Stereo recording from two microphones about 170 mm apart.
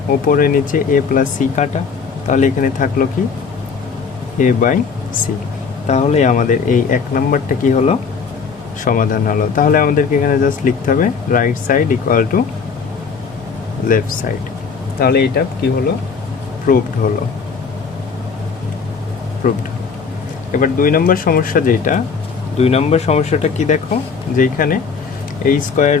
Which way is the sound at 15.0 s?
65° left (ahead or behind).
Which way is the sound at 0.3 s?
55° left (ahead or behind).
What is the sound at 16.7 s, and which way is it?
Speech, 50° left (ahead or behind).